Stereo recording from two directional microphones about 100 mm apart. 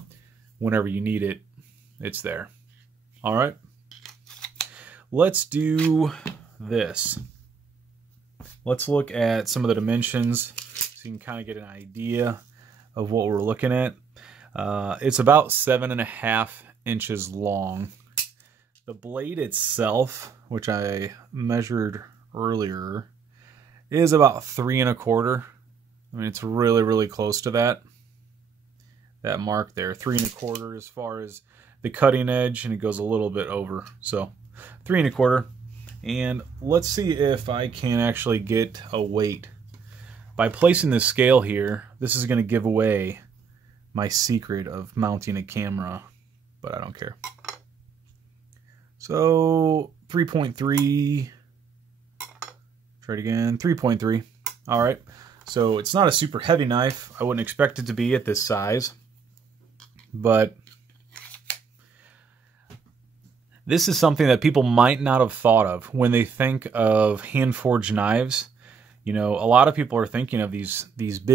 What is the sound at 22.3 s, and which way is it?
Speech, 40° right (ahead or behind).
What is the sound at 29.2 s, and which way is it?
Speech, 35° right (ahead or behind).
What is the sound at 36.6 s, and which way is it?
Speech, 35° right (ahead or behind).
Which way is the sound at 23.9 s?
30° right (ahead or behind).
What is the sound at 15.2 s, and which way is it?
Speech, 20° right (ahead or behind).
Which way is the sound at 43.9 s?
40° right (ahead or behind).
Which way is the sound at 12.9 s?
40° right (ahead or behind).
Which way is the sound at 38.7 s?
50° right (ahead or behind).